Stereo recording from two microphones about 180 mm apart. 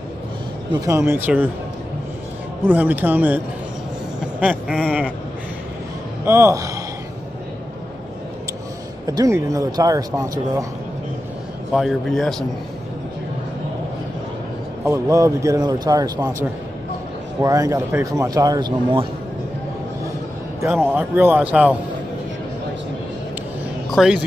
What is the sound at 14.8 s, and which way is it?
Speech, 15° right (ahead or behind).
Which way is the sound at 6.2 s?
15° right (ahead or behind).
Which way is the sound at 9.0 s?
20° right (ahead or behind).